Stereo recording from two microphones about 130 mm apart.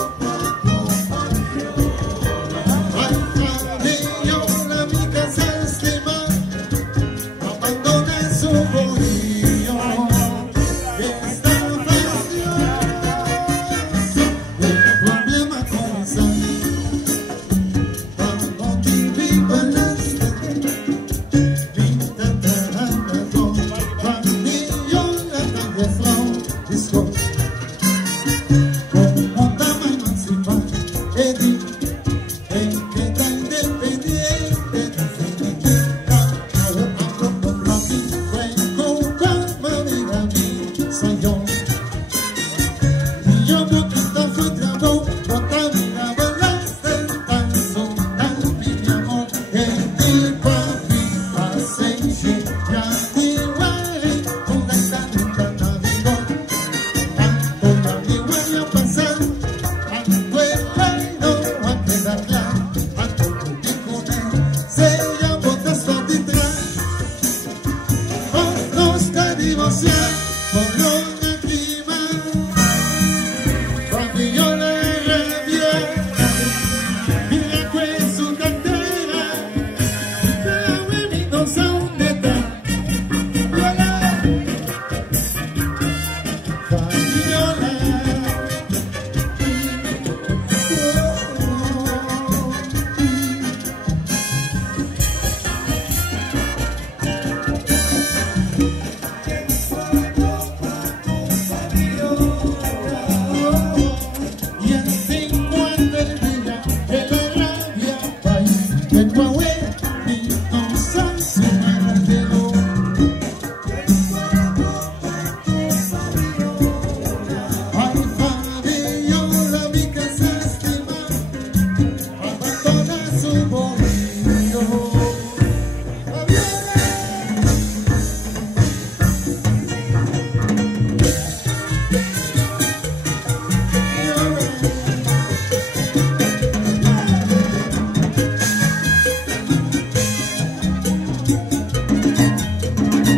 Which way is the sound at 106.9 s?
45° left (ahead or behind).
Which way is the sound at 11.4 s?
30° left (ahead or behind).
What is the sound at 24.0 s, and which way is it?
Music, 30° left (ahead or behind).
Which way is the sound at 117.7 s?
25° left (ahead or behind).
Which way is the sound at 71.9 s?
25° left (ahead or behind).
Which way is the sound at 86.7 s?
5° right (ahead or behind).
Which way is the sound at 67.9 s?
25° left (ahead or behind).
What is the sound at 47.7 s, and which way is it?
Music, 25° left (ahead or behind).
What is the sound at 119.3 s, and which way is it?
Music, 25° left (ahead or behind).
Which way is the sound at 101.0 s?
75° left (ahead or behind).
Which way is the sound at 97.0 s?
55° left (ahead or behind).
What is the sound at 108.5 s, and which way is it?
Music, 30° left (ahead or behind).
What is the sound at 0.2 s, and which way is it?
Music, 30° left (ahead or behind).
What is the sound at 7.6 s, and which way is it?
Music, 30° left (ahead or behind).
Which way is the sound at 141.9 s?
20° left (ahead or behind).